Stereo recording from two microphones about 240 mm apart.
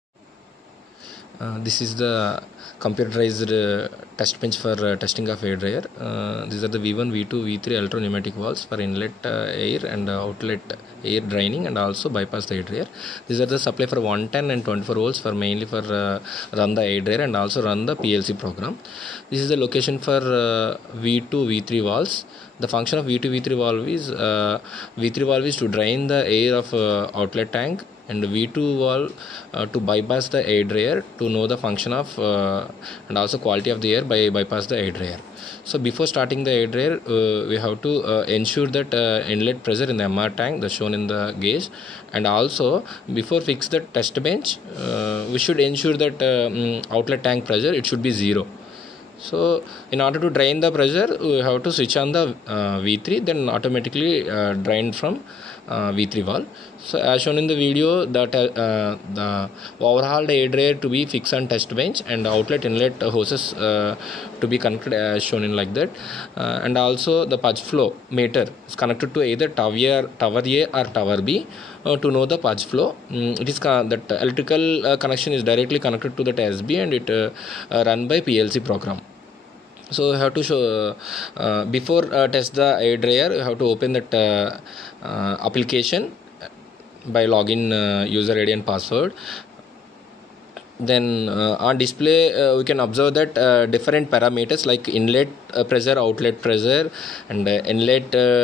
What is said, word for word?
Uh, this is the computerized uh, test bench for uh, testing of air dryer. Uh, these are the V one, V two, V three electro pneumatic valves for inlet uh, air and uh, outlet air draining, and also bypass the air dryer. These are the supply for one ten and twenty-four volts for mainly for uh, run the air dryer and also run the P L C program. This is the location for uh, V two, V three valves. The function of V two, V three valve is uh, V three valve is to drain the air of uh, outlet tank, and V two valve uh, to bypass the air dryer to know the function of uh, and also quality of the air by bypass the air dryer. So before starting the air dryer, uh, we have to uh, ensure that uh, inlet pressure in the M R tank that's shown in the gauge, and also before fix the test bench, uh, we should ensure that uh, outlet tank pressure it should be zero. So in order to drain the pressure, we have to switch on the uh, V three, then automatically uh, drain from uh, V three valve. So as shown in the video, that uh, the overhauled air dryer to be fixed on test bench, and outlet inlet hoses uh, to be connected as shown in like that, uh, and also the purge flow meter is connected to either tower tower A or tower B uh, to know the purge flow. Mm, it is that electrical uh, connection is directly connected to the S B, and it uh, uh, run by P L C program. So we have to show uh, before uh, test the air dryer, you have to open that uh, uh, application by login uh, user I D and password. Then uh, on display uh, we can observe that uh, different parameters like inlet uh, pressure, outlet pressure, and uh, inlet uh,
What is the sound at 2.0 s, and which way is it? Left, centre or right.
Speech, centre.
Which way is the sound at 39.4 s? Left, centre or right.
Centre.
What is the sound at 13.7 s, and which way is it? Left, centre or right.
Speech, centre.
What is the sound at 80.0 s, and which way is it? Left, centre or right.
Speech, centre.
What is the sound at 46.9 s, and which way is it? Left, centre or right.
Speech, centre.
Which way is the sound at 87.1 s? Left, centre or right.
Centre.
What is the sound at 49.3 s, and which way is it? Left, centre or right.
Speech, centre.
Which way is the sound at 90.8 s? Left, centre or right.
Centre.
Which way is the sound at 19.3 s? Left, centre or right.
Centre.